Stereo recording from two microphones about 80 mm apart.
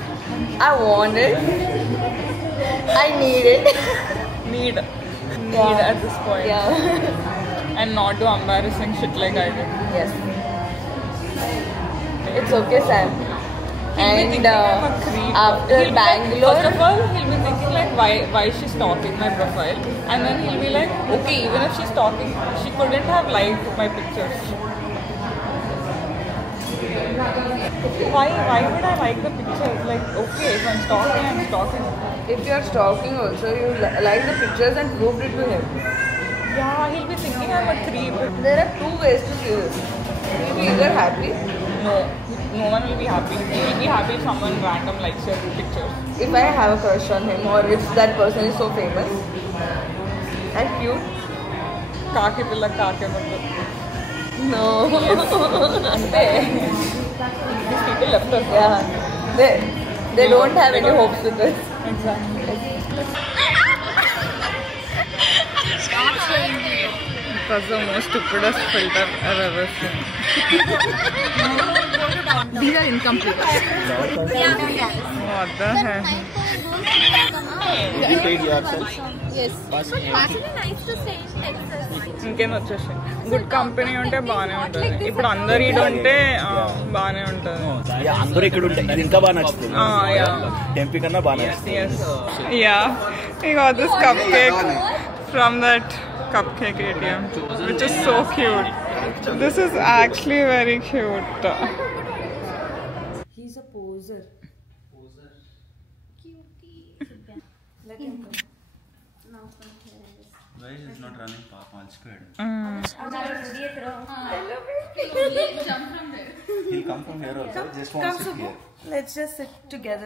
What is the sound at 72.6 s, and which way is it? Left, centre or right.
A woman's voice, left.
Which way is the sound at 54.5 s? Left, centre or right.
Centre.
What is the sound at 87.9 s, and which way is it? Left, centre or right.
Speech, right.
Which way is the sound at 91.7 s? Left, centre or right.
Centre.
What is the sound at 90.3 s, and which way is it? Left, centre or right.
Speech, right.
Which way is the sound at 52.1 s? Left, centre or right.
Centre.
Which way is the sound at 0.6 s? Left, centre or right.
Centre.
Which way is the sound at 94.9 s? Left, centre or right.
Centre.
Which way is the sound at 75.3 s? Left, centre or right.
Centre.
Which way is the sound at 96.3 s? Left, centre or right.
Centre.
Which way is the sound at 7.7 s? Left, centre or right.
Centre.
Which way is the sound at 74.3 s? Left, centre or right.
Centre.